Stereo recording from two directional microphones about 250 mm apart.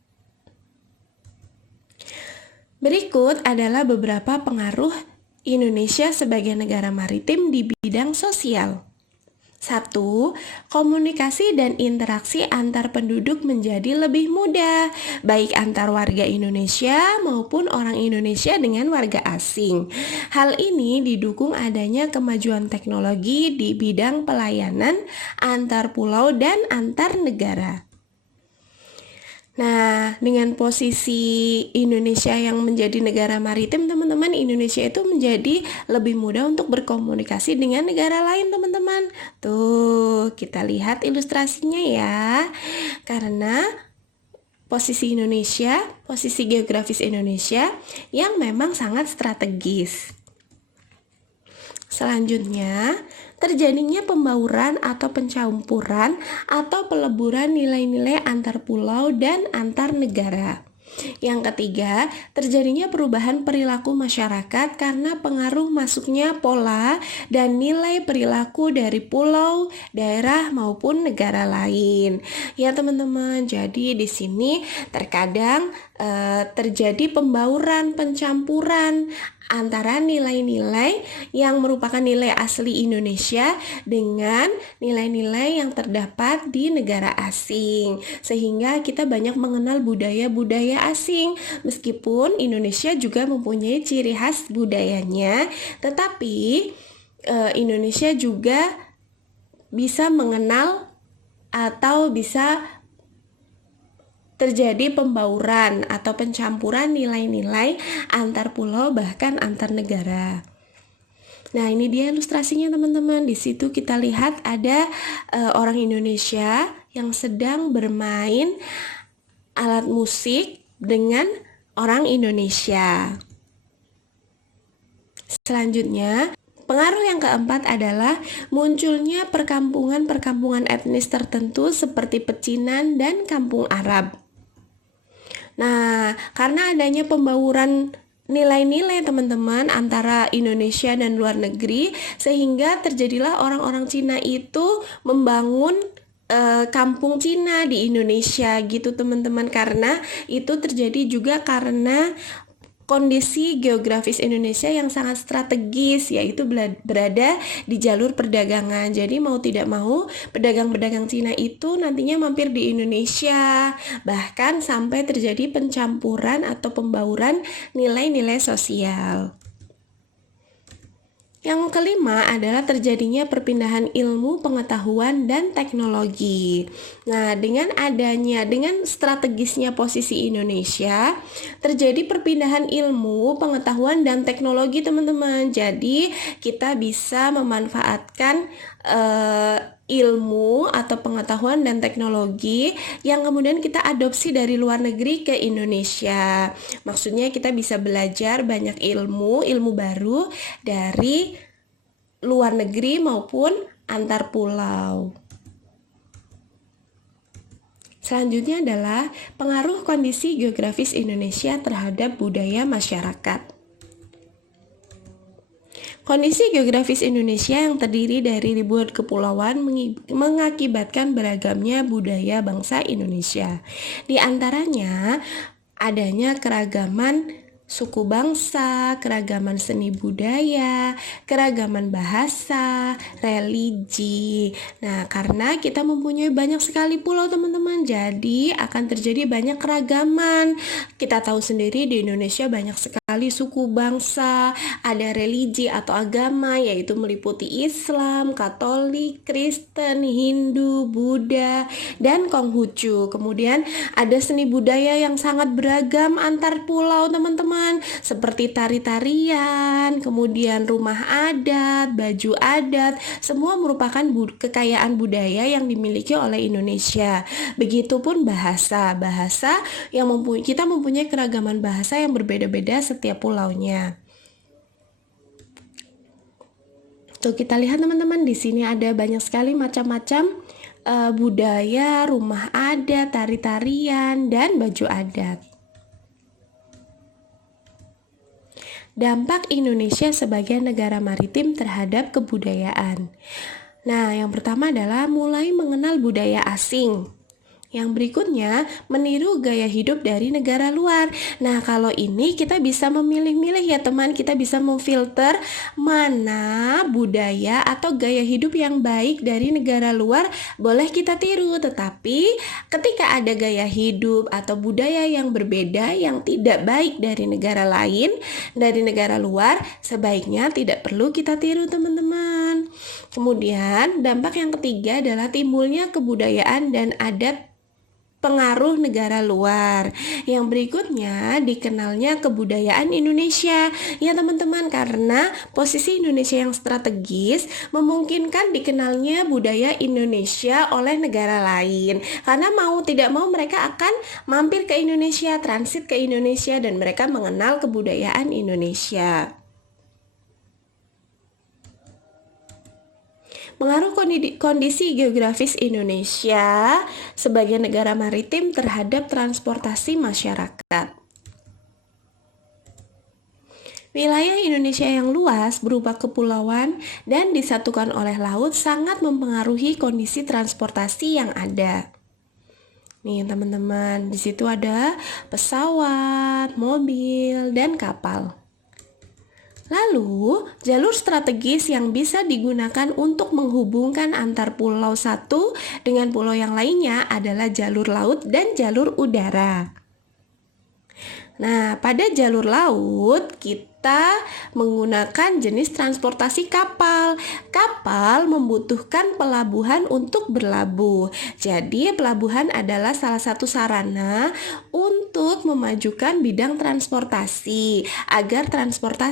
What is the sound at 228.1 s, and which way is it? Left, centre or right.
A woman's voice, left.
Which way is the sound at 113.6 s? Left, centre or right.
Left.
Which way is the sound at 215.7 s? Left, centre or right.
Left.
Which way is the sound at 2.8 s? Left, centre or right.
Left.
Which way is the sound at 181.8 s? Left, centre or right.
Left.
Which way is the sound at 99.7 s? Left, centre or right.
Left.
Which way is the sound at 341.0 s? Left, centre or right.
Left.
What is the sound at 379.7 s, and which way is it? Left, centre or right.
Speech, left.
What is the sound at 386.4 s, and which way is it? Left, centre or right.
Speech, left.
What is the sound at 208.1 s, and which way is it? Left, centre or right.
Speech, left.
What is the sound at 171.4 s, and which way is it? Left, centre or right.
Speech, left.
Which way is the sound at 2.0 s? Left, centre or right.
Left.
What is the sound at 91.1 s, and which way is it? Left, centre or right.
A woman's voice, left.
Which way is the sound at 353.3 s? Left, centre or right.
Left.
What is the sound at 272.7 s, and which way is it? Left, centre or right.
A woman's voice, left.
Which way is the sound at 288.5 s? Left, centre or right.
Left.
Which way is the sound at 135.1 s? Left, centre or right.
Left.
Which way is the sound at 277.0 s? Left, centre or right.
Left.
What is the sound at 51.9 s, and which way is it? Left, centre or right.
A woman's voice, left.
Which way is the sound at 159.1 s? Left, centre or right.
Left.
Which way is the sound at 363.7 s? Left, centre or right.
Left.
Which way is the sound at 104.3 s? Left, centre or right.
Left.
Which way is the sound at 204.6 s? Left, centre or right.
Left.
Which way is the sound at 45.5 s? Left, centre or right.
Left.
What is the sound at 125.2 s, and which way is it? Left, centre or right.
A woman's voice, left.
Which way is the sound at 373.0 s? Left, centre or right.
Left.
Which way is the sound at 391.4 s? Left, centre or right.
Left.